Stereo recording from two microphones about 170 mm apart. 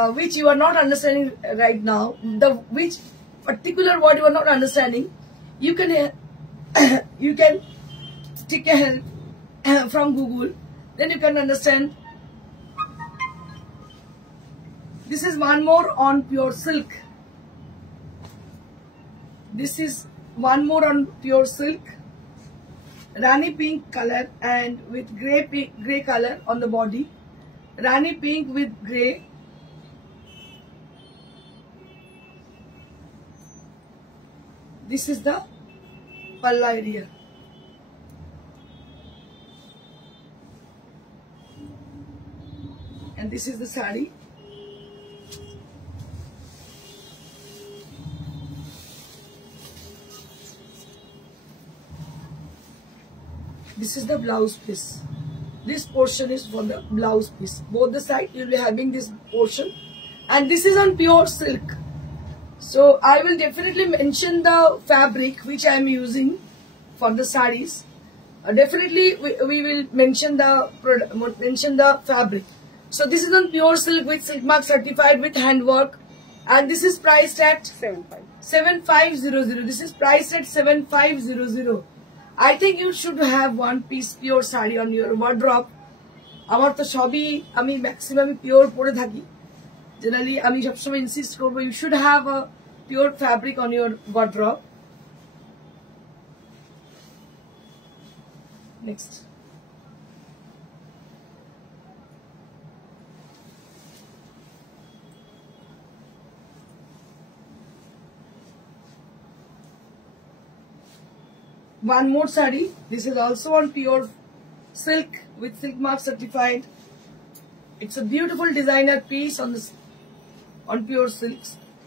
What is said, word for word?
uh, which you are not understanding right now, the which particular word you are not understanding, you can you can take a help uh, from Google. Then you can understand. This is one more on pure silk. This is one more on pure silk, Rani pink color and with grey pink, grey color on the body. Rani pink with grey. This is the palla area. And this is the sari. This is the blouse piece. This portion is for the blouse piece. Both the side you will be having this portion, and this is on pure silk. So I will definitely mention the fabric which I am using for the sarees. Uh, definitely we, we will mention the mention the fabric. So this is on pure silk with silk mark certified with handwork, and this is priced at seven five seven five zero zero. This is priced at seven five zero zero. I think you should have one piece pure sari on your wardrobe. আমার তো সবই আমি maximum pure পরে থাকি. Generally আমি সবসময় insist করব you should have a pure fabric on your wardrobe. Next. One more sari. This is also on pure silk with silk mark certified. It's a beautiful designer piece on this on pure silks.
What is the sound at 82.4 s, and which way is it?
Speech, 25° left (ahead or behind).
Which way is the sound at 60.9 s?
25° left (ahead or behind).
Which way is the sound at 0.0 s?
25° left (ahead or behind).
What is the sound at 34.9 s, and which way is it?
A woman's voice, 25° left (ahead or behind).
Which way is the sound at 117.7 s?
25° left (ahead or behind).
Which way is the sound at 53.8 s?
25° left (ahead or behind).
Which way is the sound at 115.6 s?
25° left (ahead or behind).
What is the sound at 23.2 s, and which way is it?
A woman's voice, 20° left (ahead or behind).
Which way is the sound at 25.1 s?
20° left (ahead or behind).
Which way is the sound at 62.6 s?
25° left (ahead or behind).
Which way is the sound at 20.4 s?
25° left (ahead or behind).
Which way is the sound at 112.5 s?
25° left (ahead or behind).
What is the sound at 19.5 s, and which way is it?
A woman's voice, 25° left (ahead or behind).